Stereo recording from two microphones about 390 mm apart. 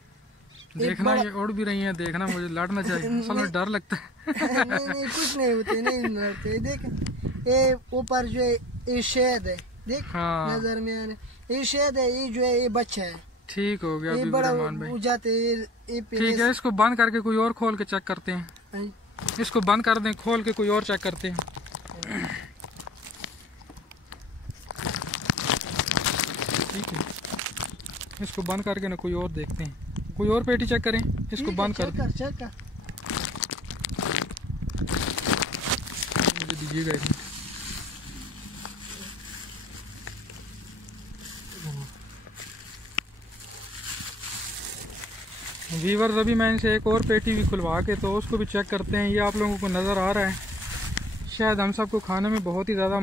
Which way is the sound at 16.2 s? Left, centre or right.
Centre.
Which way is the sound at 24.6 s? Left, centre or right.
Left.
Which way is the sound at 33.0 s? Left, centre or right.
Left.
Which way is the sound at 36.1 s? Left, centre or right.
Left.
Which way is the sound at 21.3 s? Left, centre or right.
Left.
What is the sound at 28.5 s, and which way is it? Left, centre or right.
Speech, centre.